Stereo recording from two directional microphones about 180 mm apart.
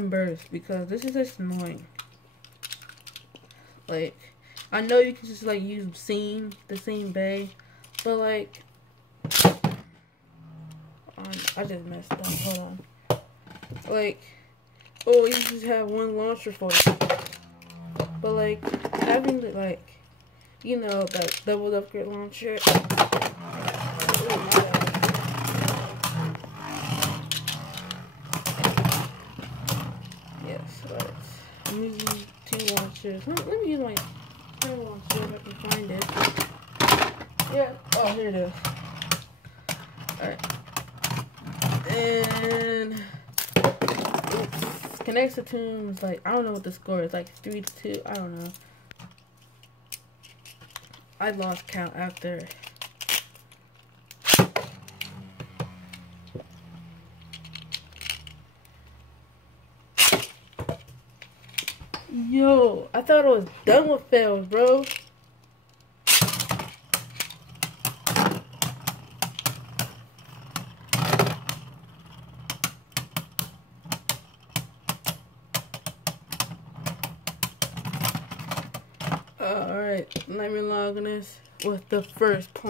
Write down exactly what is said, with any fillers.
burst because this is just annoying. Like, I know you can just like use seam, the seam bay, but like, I just messed up. Hold on. Like, oh, you just have one launcher for it. But like having the, like, you know, that double upgrade launcher. Yes, right. I'm using two launchers. Let me use my third launcher if I can find it. Yeah. Oh, here it is. Alright. And it's connects the tunes, like, I don't know what the score is, like three to two, I don't know. I lost count after. Yo, I thought I was done with fails, bro. Alright, let me log in this with the first point.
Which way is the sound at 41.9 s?
55° left (ahead or behind).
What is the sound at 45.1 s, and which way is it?
Speech, 45° left (ahead or behind).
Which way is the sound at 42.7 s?
55° left (ahead or behind).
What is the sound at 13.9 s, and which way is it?
Speech, 55° left (ahead or behind).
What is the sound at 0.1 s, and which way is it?
Speech, 60° left (ahead or behind).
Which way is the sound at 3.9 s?
60° left (ahead or behind).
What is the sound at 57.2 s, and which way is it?
Coin, 60° left (ahead or behind).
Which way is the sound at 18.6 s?
Centre (ahead or behind).